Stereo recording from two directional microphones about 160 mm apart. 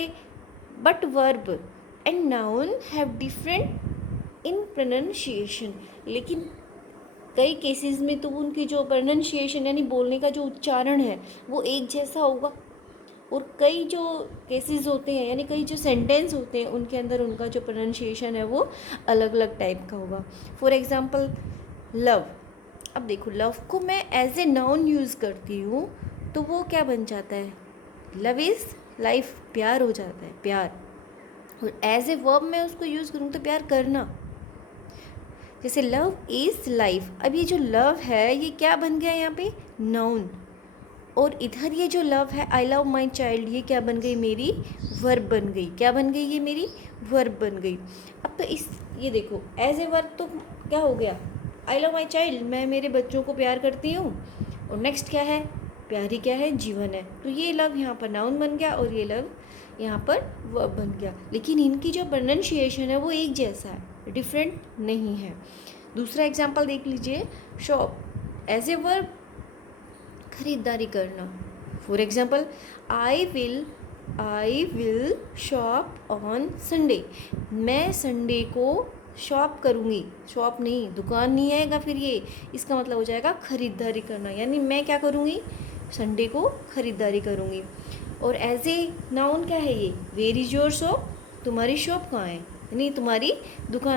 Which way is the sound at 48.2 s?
45° left (ahead or behind).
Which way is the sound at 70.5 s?
55° left (ahead or behind).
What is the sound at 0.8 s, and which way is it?
A woman's voice, 45° left (ahead or behind).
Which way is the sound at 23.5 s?
55° left (ahead or behind).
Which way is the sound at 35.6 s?
55° left (ahead or behind).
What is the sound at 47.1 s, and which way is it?
Speech, 55° left (ahead or behind).